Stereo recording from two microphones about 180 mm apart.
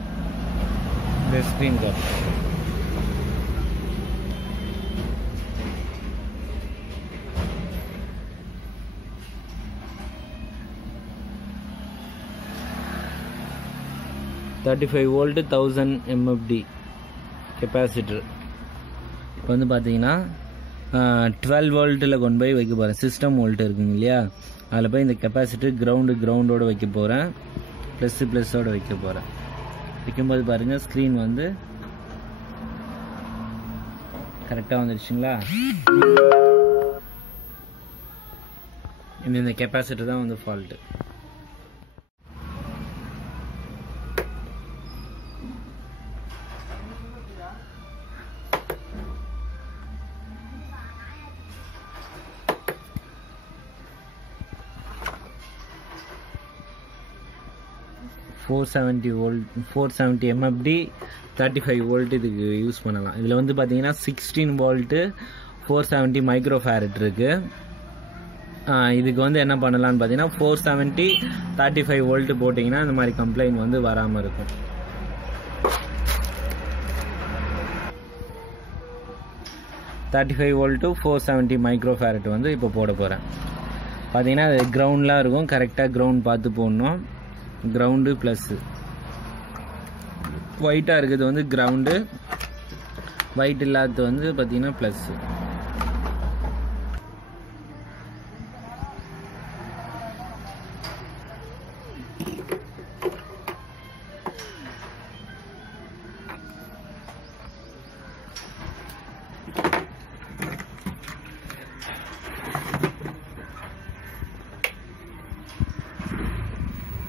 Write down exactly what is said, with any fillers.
बेहतरीन का thirty-five volt one thousand milliamp capacitor. இப்போ வந்து பார்த்தீங்கன்னா டுவெல் வோல்ட்டில் கொண்டு போய் வைக்க போகிறேன். சிஸ்டம் வோல்ட் இருக்குங்க இல்லையா, அதில் போய் இந்த கெப்பாசிட்டர் கிரவுண்டு கிரவுண்டோடு வைக்க போகிறேன், ப்ளஸ்ஸு ப்ளஸ்ஸோடு வைக்க போகிறேன். வைக்கும்போது பாருங்கள் ஸ்க்ரீன் வந்து கரெக்டாக வந்துடுச்சுங்களா. இந்த கெப்பாசிட்டர் தான் வந்து fault. four seventy volt four seventy milliamp thirty-five volt இதுக்கு யூஸ் பண்ணலாம். இதில் வந்து பார்த்தீங்கன்னா sixteen volt four seventy micro farad இருக்கு. இதுக்கு வந்து என்ன பண்ணலான்னு பார்த்தீங்கன்னா four seventy thirty five volt போட்டிங்கன்னா இந்த மாதிரி கம்ப்ளைண்ட் வந்து வராமல் இருக்கும். Thirty five volt four seventy micro farad வந்து இப்போ போட போகிறேன். பார்த்தீங்கன்னா அது கிரவுண்ட்லாம் இருக்கும், கரெக்டாக கிரவுண்ட் பார்த்து போடணும். கிரவுண்டு ப்ளஸ்ஸு ஒயிட்டாக இருக்கிறது வந்து கிரவுண்டு, ஒயிட் இல்லாதது வந்து பார்த்தீங்கன்னா ப்ளஸ்ஸு.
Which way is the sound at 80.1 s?
60° right (ahead or behind).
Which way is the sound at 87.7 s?
90° right.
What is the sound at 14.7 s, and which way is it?
Speech, 10° left (ahead or behind).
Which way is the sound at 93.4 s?
90° right.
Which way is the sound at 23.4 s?
80° right.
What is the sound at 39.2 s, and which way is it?
Speech, 75° right (ahead or behind).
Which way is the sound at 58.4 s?
85° right.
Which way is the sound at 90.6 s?
90° right.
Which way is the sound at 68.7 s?
90° right.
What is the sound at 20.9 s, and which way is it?
Speech, 70° right (ahead or behind).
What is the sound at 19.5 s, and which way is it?
Speech, 90° right.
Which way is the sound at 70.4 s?
90° right.